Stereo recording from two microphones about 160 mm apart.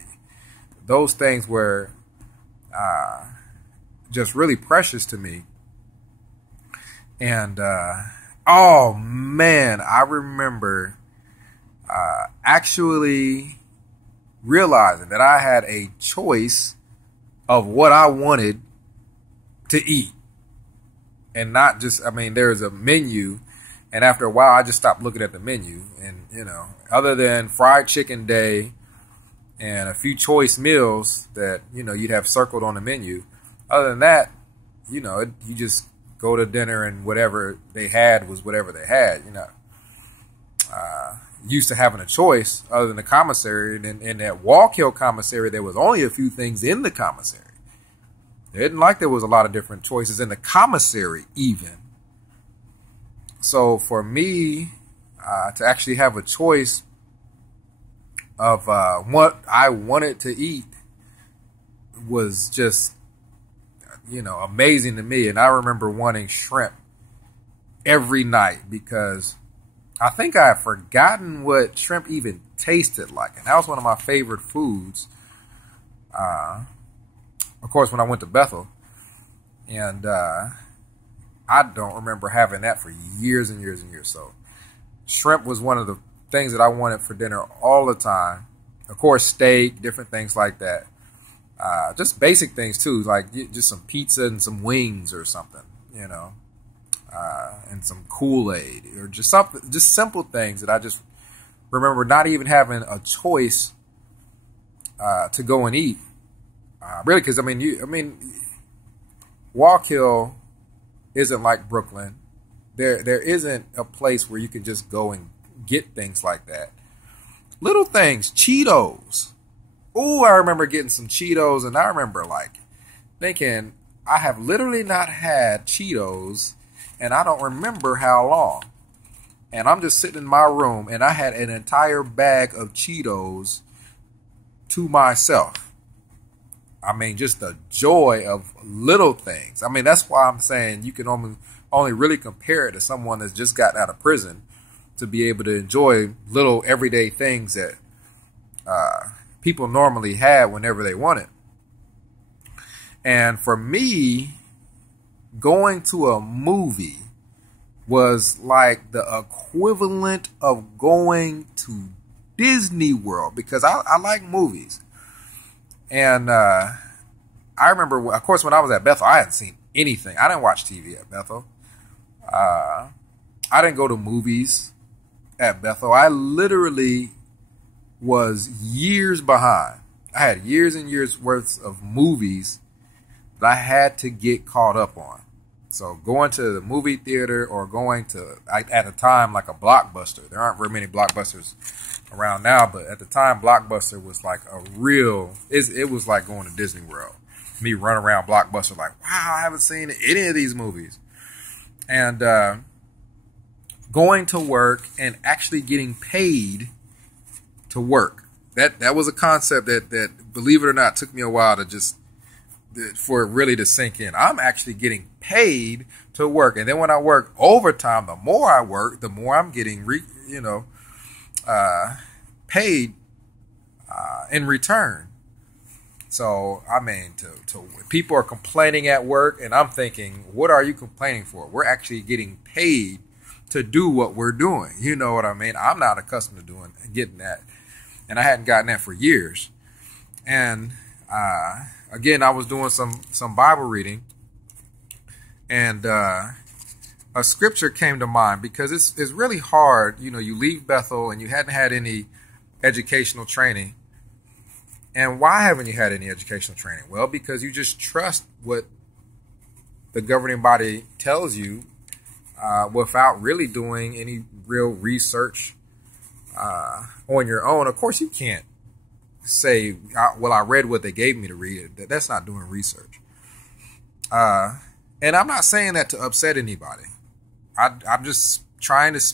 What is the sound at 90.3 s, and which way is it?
Speech, 15° left (ahead or behind).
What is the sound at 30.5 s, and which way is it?
Speech, 15° right (ahead or behind).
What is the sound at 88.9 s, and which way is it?
Speech, 10° right (ahead or behind).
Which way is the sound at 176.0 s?
10° right (ahead or behind).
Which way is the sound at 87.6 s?
10° right (ahead or behind).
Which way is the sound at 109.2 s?
15° right (ahead or behind).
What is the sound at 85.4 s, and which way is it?
Speech, 15° right (ahead or behind).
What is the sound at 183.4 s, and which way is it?
Speech, 10° right (ahead or behind).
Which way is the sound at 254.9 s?
10° right (ahead or behind).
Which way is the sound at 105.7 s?
30° left (ahead or behind).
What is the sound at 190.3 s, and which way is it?
Speech, 15° left (ahead or behind).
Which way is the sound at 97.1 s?
15° left (ahead or behind).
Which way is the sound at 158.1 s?
15° left (ahead or behind).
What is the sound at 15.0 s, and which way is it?
Speech, 15° left (ahead or behind).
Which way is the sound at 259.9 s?
10° right (ahead or behind).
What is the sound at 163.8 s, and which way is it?
Speech, 20° left (ahead or behind).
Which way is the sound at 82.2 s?
15° left (ahead or behind).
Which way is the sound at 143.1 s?
15° left (ahead or behind).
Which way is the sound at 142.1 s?
10° right (ahead or behind).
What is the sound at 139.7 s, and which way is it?
Speech, 10° right (ahead or behind).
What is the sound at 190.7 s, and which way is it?
Speech, 5° right (ahead or behind).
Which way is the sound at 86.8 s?
15° left (ahead or behind).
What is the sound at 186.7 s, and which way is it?
Speech, 10° right (ahead or behind).